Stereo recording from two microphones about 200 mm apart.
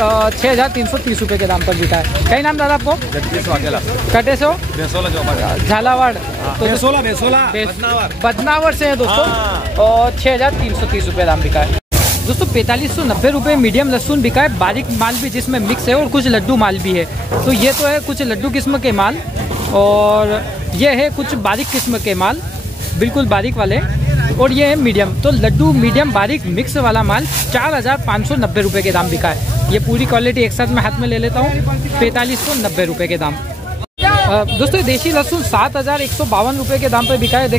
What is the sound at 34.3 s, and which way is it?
Speech, centre (ahead or behind).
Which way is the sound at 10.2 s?
Centre (ahead or behind).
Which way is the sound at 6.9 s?
45° right (ahead or behind).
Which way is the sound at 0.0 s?
Centre (ahead or behind).